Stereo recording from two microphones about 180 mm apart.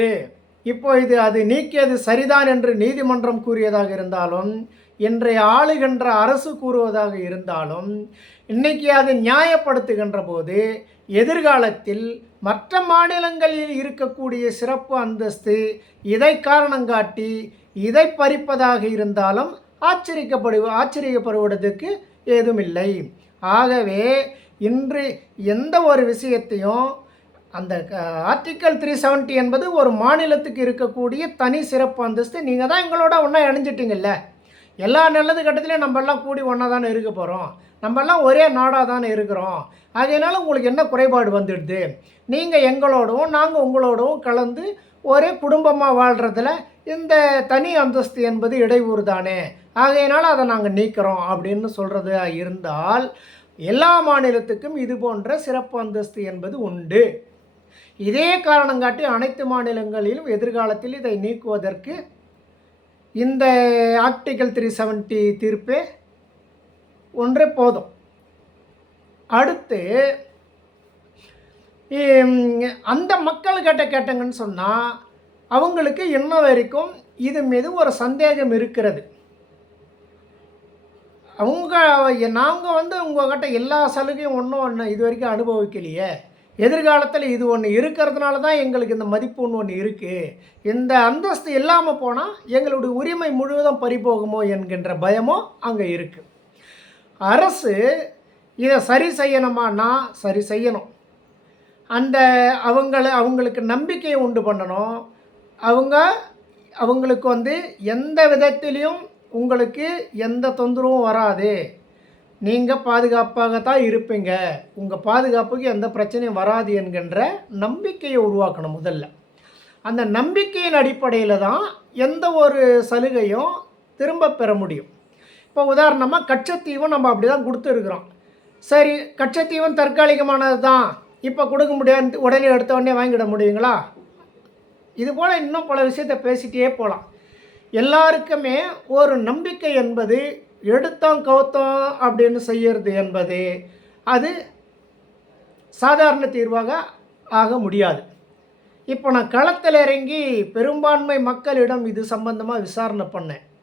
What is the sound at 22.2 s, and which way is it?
A man's voice, 5° right (ahead or behind).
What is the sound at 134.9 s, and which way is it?
Speech, 5° right (ahead or behind).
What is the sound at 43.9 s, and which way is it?
Speech, 5° right (ahead or behind).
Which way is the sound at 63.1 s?
5° right (ahead or behind).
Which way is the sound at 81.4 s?
5° right (ahead or behind).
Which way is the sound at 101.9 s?
5° right (ahead or behind).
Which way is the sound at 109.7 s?
5° right (ahead or behind).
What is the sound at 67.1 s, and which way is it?
A woman's voice, 5° right (ahead or behind).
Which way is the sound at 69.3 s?
5° right (ahead or behind).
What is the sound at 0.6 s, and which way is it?
Speech, 5° right (ahead or behind).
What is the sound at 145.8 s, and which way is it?
Speech, 5° right (ahead or behind).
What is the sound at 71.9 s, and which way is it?
A woman's voice, 5° right (ahead or behind).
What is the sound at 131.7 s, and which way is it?
Speech, 5° right (ahead or behind).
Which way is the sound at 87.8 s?
5° right (ahead or behind).